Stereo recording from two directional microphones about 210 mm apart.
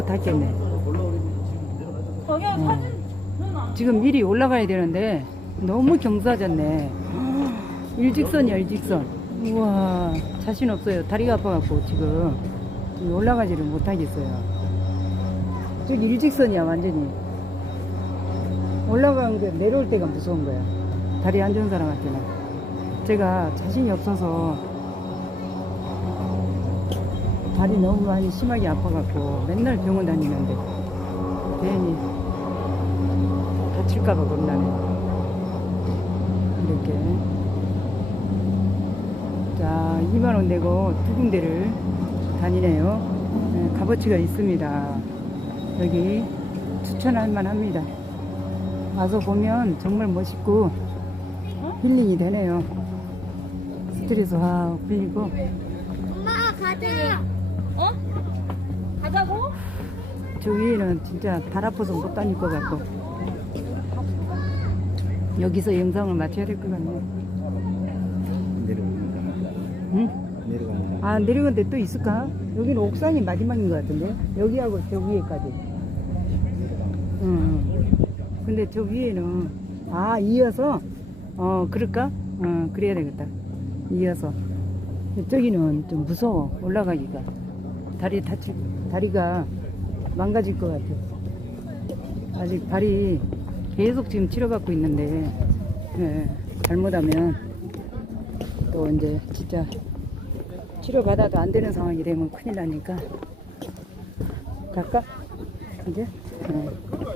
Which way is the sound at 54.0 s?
15° right (ahead or behind).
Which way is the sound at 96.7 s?
10° right (ahead or behind).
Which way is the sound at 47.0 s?
10° right (ahead or behind).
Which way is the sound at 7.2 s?
15° right (ahead or behind).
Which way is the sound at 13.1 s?
10° right (ahead or behind).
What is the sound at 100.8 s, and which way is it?
Speech, 25° right (ahead or behind).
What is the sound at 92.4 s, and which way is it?
Speech, 15° right (ahead or behind).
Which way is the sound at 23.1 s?
5° right (ahead or behind).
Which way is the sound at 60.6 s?
10° right (ahead or behind).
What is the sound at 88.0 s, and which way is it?
Speech, 5° right (ahead or behind).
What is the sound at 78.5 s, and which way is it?
Speech, 10° right (ahead or behind).